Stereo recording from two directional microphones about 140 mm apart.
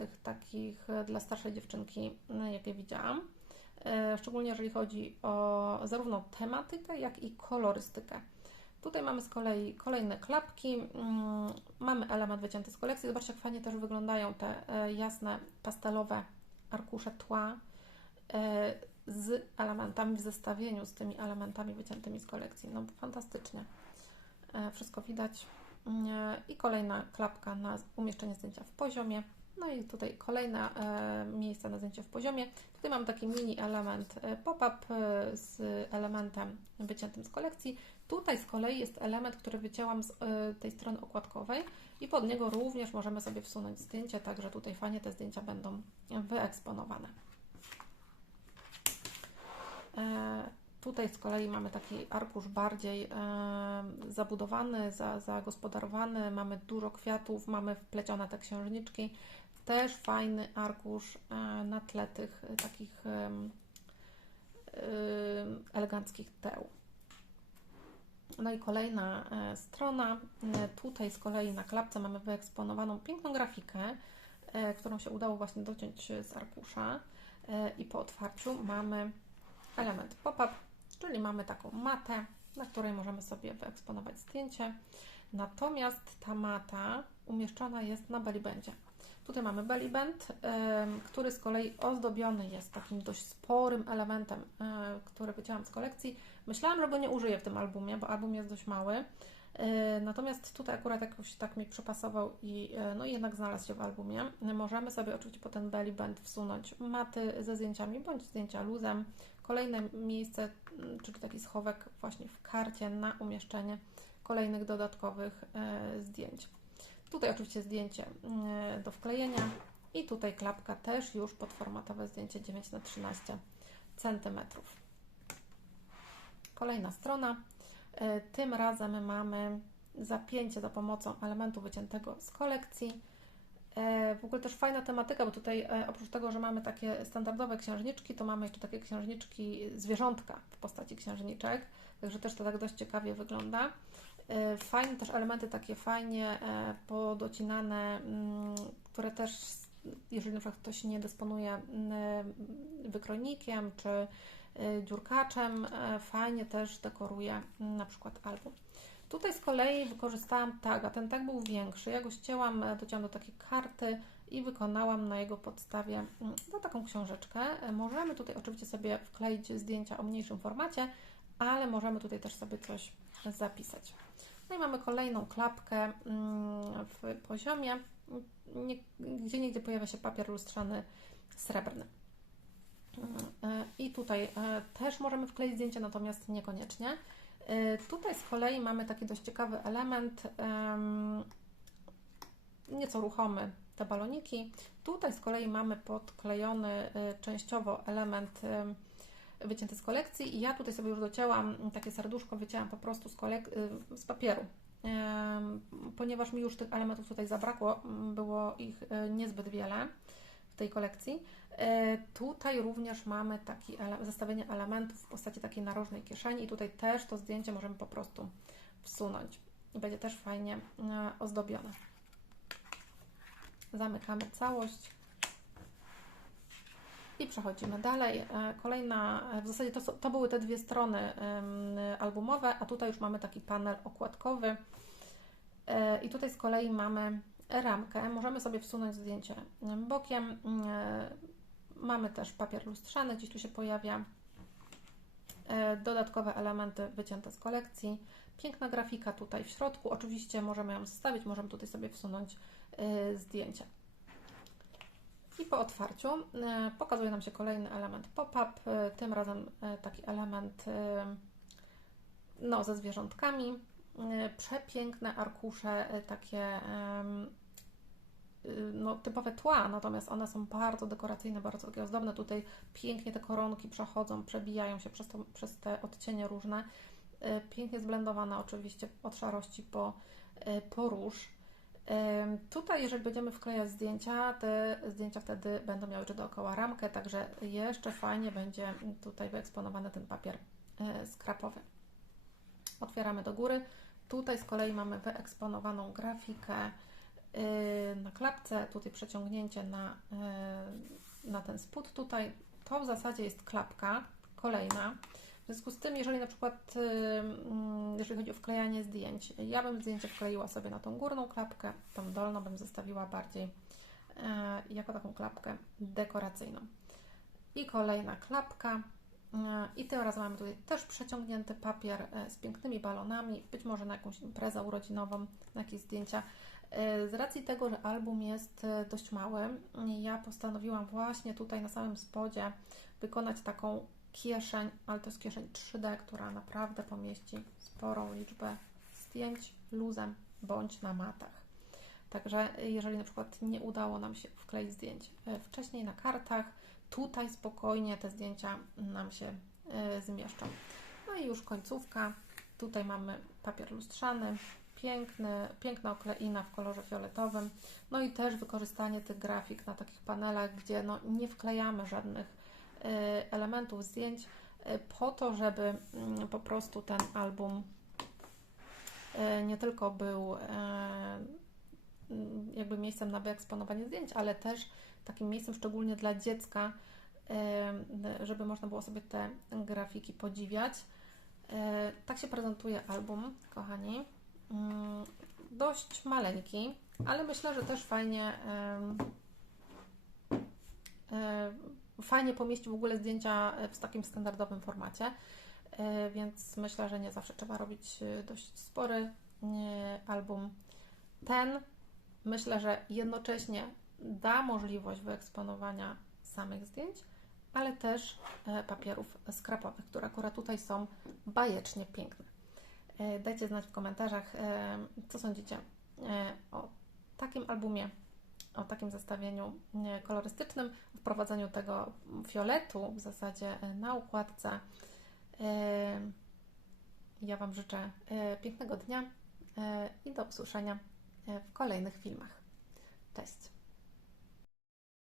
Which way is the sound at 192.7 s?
35° right (ahead or behind).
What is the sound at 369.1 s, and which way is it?
Speech, 40° right (ahead or behind).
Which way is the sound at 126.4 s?
35° right (ahead or behind).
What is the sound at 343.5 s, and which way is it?
Speech, 40° right (ahead or behind).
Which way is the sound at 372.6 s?
35° right (ahead or behind).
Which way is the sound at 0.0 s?
35° right (ahead or behind).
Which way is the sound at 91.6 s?
35° right (ahead or behind).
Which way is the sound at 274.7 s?
40° right (ahead or behind).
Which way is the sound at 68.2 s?
30° right (ahead or behind).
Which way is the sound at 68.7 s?
30° right (ahead or behind).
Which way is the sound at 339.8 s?
30° right (ahead or behind).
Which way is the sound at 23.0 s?
30° right (ahead or behind).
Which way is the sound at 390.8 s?
35° right (ahead or behind).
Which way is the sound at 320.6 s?
30° right (ahead or behind).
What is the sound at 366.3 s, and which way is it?
Speech, 50° right (ahead or behind).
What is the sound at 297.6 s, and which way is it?
Speech, 35° right (ahead or behind).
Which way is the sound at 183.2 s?
35° right (ahead or behind).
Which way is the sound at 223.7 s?
35° right (ahead or behind).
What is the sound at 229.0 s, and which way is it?
Speech, 35° right (ahead or behind).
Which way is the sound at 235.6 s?
35° right (ahead or behind).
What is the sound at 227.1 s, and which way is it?
A woman's voice, 30° right (ahead or behind).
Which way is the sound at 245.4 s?
35° right (ahead or behind).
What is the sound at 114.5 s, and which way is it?
Speech, 30° right (ahead or behind).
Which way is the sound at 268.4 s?
35° right (ahead or behind).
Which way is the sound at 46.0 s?
35° right (ahead or behind).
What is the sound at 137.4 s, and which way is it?
Speech, 35° right (ahead or behind).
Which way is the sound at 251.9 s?
35° right (ahead or behind).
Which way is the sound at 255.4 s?
35° right (ahead or behind).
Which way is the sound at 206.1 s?
40° right (ahead or behind).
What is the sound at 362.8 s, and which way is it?
Speech, 40° right (ahead or behind).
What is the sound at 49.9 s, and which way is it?
Speech, 35° right (ahead or behind).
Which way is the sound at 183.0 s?
30° right (ahead or behind).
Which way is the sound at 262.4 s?
40° right (ahead or behind).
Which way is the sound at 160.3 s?
35° right (ahead or behind).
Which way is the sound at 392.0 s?
35° right (ahead or behind).